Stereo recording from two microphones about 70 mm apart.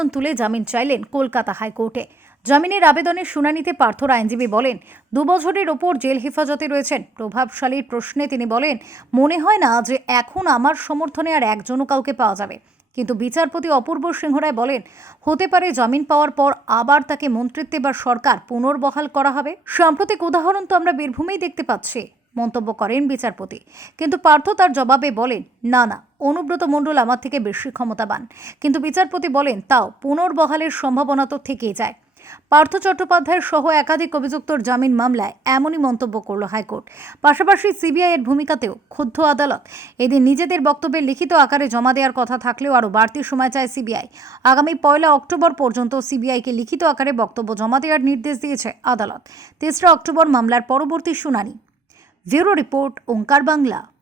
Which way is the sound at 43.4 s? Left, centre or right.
Right.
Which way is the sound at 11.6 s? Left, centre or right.
Right.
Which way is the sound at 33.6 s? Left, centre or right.
Right.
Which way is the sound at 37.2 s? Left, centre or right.
Right.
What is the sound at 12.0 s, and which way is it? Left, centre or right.
A woman's voice, right.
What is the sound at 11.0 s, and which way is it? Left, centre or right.
A woman's voice, right.